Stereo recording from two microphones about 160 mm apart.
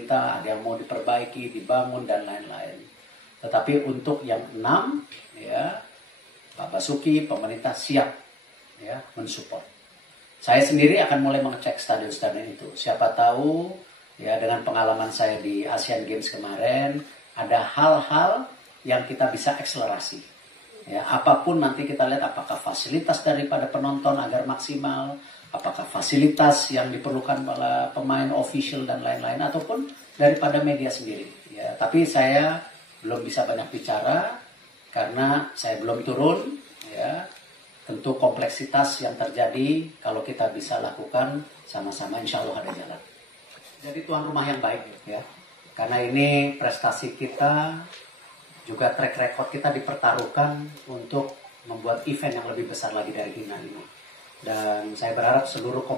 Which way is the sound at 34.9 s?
40° left (ahead or behind).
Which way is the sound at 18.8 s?
40° left (ahead or behind).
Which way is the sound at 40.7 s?
45° left (ahead or behind).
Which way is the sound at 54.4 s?
45° left (ahead or behind).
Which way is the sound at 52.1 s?
45° left (ahead or behind).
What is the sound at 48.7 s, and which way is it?
Speech, 45° left (ahead or behind).